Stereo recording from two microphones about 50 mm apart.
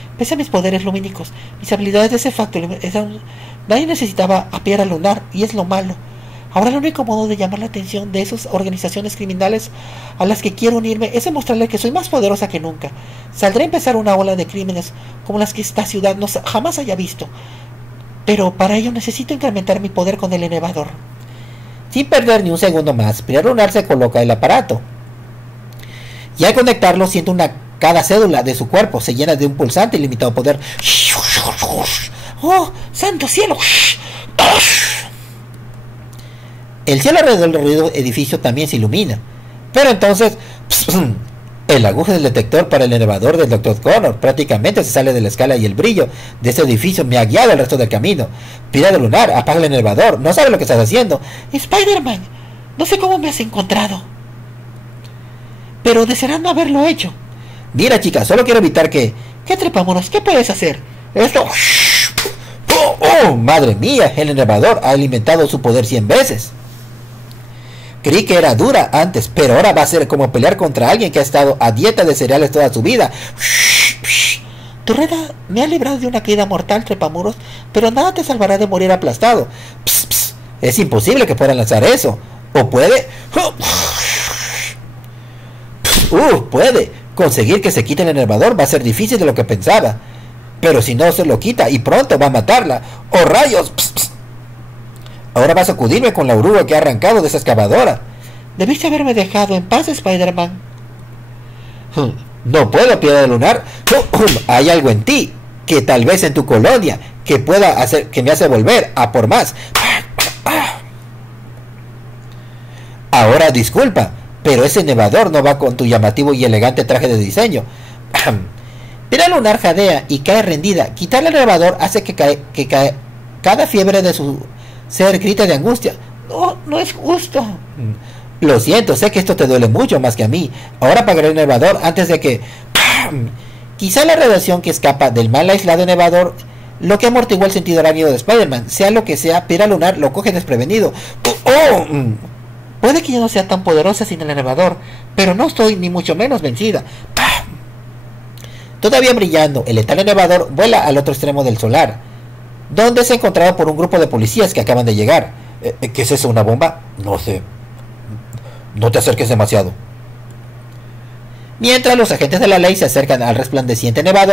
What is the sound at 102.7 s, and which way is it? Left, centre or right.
Speech, centre.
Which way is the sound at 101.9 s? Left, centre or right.
Centre.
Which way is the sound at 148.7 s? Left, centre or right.
Centre.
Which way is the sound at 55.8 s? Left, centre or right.
Centre.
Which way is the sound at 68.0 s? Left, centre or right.
Centre.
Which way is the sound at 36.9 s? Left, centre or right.
Centre.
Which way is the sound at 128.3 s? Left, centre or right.
Centre.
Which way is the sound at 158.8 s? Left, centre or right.
Centre.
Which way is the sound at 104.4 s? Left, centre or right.
Centre.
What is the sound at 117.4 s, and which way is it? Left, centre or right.
Speech, centre.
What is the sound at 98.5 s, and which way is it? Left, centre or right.
Speech, centre.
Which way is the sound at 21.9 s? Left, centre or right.
Centre.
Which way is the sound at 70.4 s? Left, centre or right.
Centre.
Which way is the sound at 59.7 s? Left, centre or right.
Centre.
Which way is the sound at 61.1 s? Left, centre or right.
Centre.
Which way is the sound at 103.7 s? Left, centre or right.
Centre.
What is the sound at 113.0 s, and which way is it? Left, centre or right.
A man's voice, centre.